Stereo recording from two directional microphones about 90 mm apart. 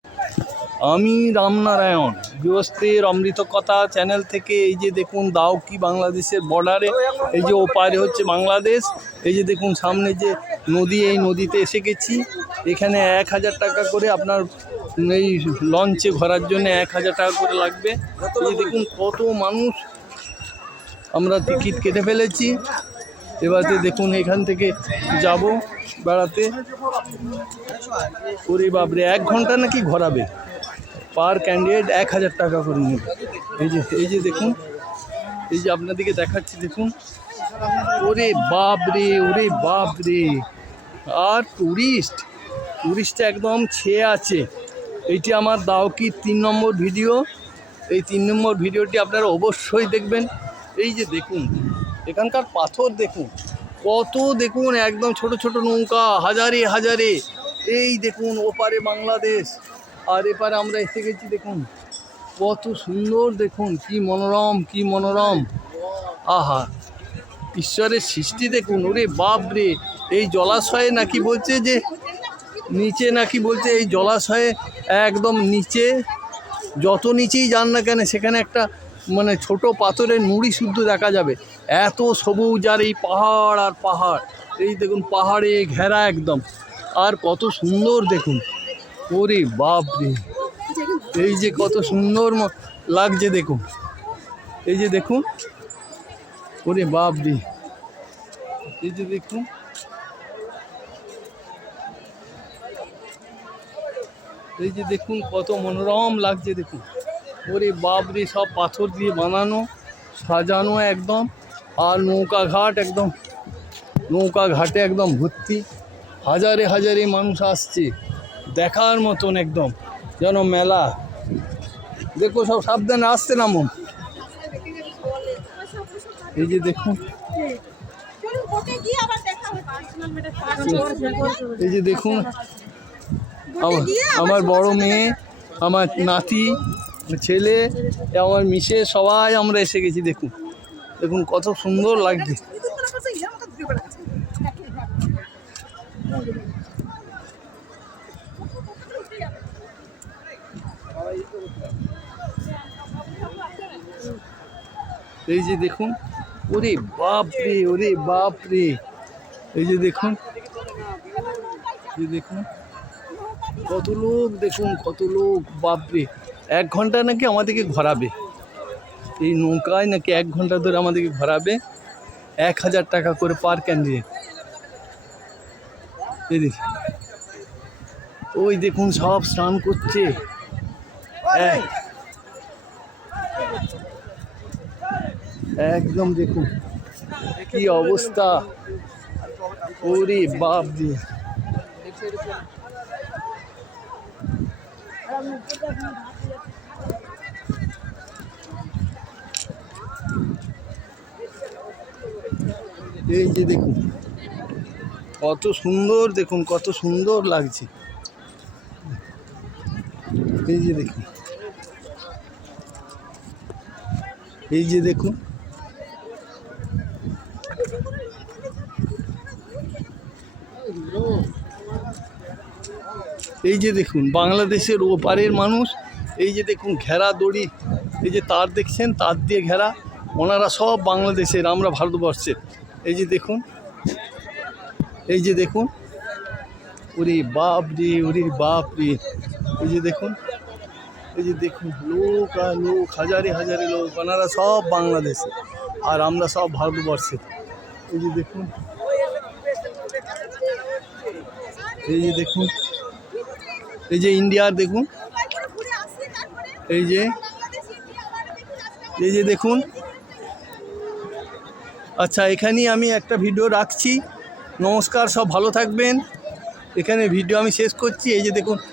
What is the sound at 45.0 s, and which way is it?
A man's voice, 20° right (ahead or behind).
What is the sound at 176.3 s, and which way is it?
Speech, 5° right (ahead or behind).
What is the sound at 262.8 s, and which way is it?
Speech, 40° right (ahead or behind).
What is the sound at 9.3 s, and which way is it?
Speech, 20° right (ahead or behind).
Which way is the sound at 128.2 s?
10° left (ahead or behind).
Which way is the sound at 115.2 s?
40° left (ahead or behind).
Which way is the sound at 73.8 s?
5° left (ahead or behind).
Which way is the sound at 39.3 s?
35° right (ahead or behind).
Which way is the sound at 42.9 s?
20° right (ahead or behind).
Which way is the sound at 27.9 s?
Centre (ahead or behind).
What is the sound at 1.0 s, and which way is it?
A man's voice, 30° right (ahead or behind).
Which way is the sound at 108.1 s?
Centre (ahead or behind).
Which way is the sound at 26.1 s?
15° right (ahead or behind).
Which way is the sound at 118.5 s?
80° left.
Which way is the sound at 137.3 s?
40° left (ahead or behind).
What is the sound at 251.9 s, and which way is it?
Speech, 20° right (ahead or behind).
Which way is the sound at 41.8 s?
Centre (ahead or behind).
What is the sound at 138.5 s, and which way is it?
Speech, 60° left (ahead or behind).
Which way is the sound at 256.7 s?
15° left (ahead or behind).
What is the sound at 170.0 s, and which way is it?
Speech, centre (ahead or behind).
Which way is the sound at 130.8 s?
15° left (ahead or behind).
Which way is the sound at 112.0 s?
40° left (ahead or behind).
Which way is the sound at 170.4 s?
25° left (ahead or behind).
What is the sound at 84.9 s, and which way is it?
A man's voice, 10° right (ahead or behind).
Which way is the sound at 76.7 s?
15° left (ahead or behind).